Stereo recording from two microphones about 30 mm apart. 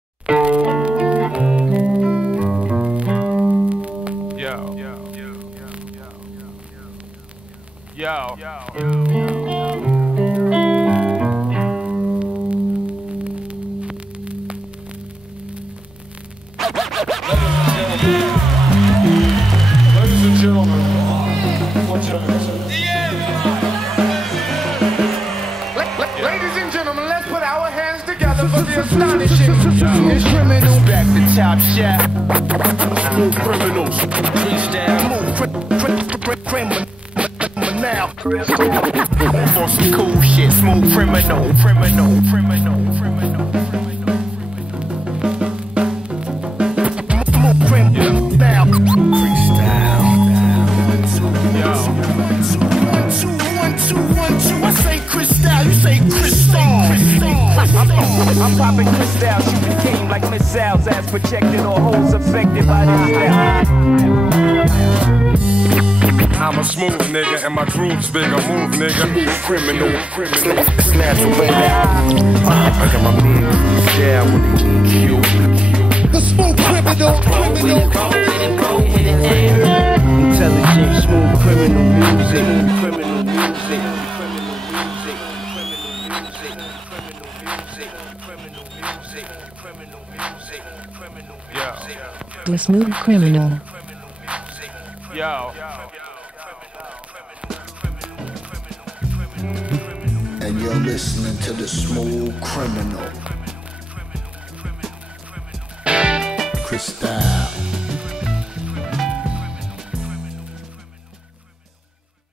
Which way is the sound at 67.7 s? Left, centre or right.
Right.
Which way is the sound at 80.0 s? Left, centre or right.
Right.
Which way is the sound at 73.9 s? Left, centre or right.
Right.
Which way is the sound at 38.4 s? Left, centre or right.
Right.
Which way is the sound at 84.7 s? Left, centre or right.
Right.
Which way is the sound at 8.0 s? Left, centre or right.
Right.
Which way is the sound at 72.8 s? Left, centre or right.
Right.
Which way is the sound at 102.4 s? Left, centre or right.
Centre.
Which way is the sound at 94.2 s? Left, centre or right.
Right.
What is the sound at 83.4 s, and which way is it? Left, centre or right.
Vehicle, right.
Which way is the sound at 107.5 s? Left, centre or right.
Right.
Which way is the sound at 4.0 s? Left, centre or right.
Right.